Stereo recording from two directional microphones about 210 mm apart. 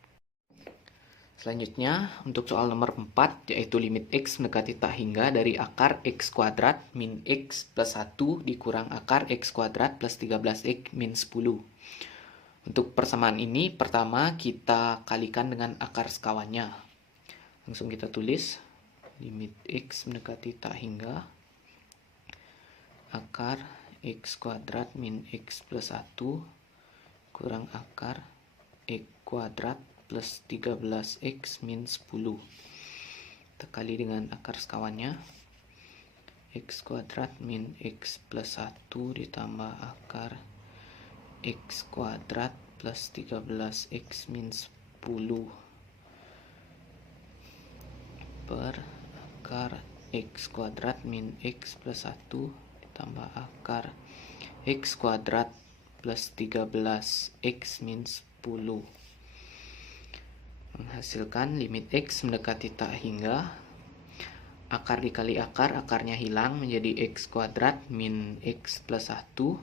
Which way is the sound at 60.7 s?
35° left (ahead or behind).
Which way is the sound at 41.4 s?
30° left (ahead or behind).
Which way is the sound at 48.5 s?
30° left (ahead or behind).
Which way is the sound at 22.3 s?
35° left (ahead or behind).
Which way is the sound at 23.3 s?
30° left (ahead or behind).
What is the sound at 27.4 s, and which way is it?
Speech, 30° left (ahead or behind).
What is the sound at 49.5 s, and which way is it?
Speech, 30° left (ahead or behind).